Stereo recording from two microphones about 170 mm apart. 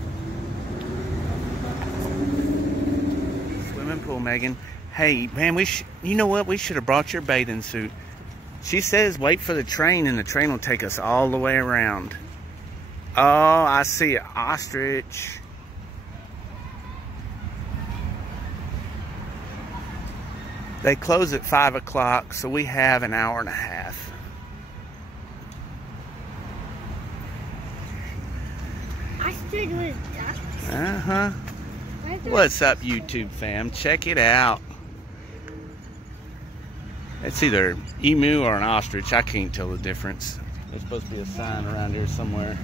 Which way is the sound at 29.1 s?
40° right (ahead or behind).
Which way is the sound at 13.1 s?
10° left (ahead or behind).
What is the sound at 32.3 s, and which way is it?
Speech, 30° left (ahead or behind).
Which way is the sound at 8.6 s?
15° left (ahead or behind).